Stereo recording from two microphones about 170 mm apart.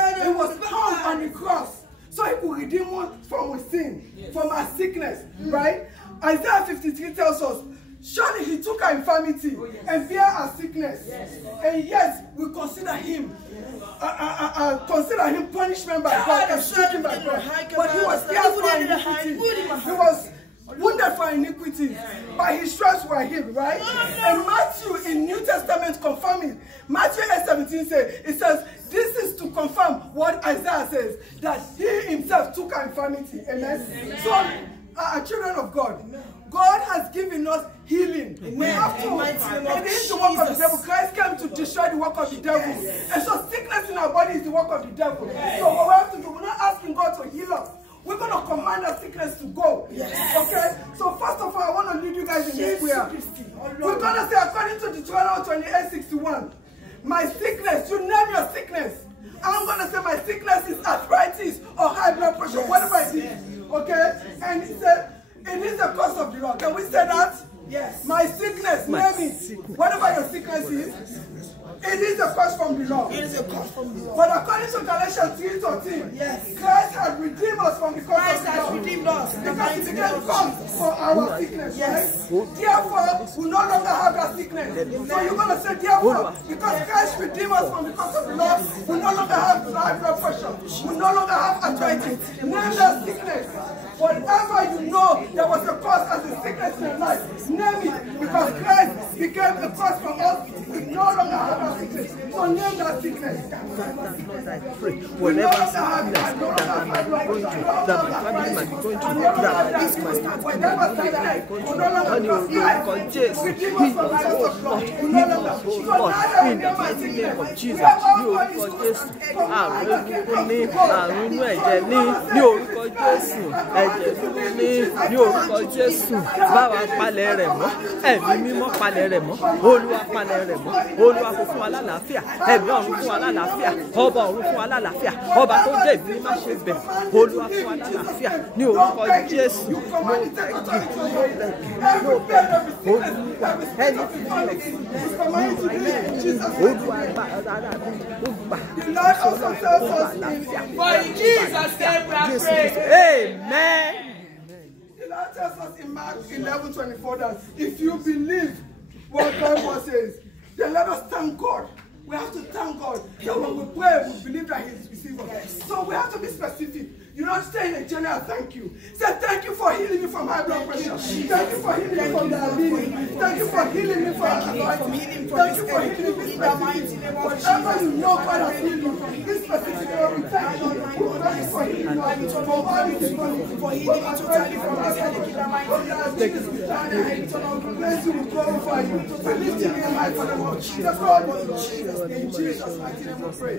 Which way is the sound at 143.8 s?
20° right (ahead or behind).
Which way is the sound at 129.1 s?
5° left (ahead or behind).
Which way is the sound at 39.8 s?
40° right (ahead or behind).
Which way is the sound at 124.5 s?
5° left (ahead or behind).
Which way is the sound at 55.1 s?
5° left (ahead or behind).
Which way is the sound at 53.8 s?
Centre (ahead or behind).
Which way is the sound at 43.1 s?
Centre (ahead or behind).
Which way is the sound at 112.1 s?
Centre (ahead or behind).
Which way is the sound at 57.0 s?
Centre (ahead or behind).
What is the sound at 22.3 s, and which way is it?
Speech, centre (ahead or behind).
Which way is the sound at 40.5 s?
Centre (ahead or behind).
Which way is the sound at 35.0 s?
Centre (ahead or behind).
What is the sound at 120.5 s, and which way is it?
Speech, 10° left (ahead or behind).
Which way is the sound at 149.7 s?
5° right (ahead or behind).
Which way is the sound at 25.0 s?
Centre (ahead or behind).